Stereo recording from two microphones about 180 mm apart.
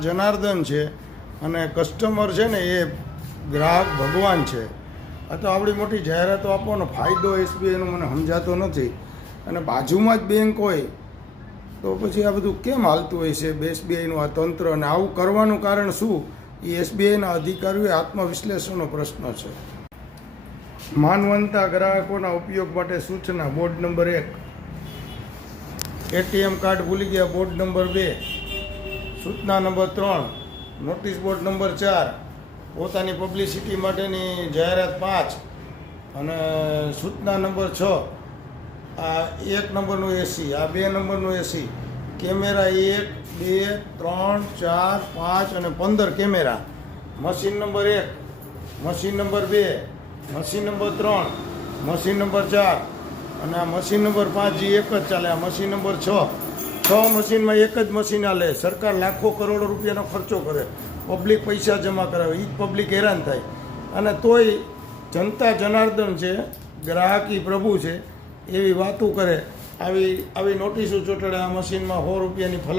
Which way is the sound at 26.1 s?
10° left (ahead or behind).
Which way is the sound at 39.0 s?
15° left (ahead or behind).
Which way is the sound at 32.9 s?
Centre (ahead or behind).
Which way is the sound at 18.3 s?
20° left (ahead or behind).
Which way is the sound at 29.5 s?
5° left (ahead or behind).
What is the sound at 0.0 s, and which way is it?
A man's voice, centre (ahead or behind).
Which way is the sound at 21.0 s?
15° left (ahead or behind).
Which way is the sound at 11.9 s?
15° left (ahead or behind).